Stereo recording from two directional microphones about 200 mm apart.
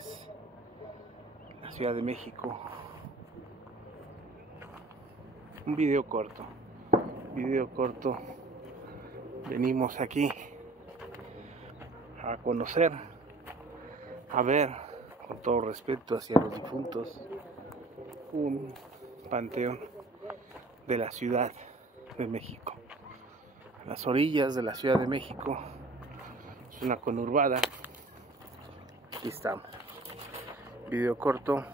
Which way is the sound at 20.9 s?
35° right (ahead or behind).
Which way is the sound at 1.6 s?
30° right (ahead or behind).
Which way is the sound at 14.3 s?
35° right (ahead or behind).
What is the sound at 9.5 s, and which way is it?
Speech, 45° right (ahead or behind).